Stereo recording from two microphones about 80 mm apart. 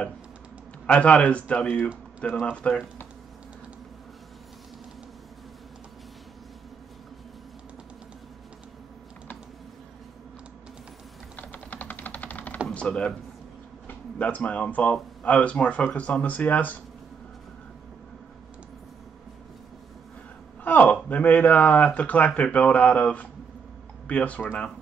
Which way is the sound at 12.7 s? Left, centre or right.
Centre.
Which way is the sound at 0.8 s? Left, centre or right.
Centre.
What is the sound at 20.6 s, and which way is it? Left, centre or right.
Speech, left.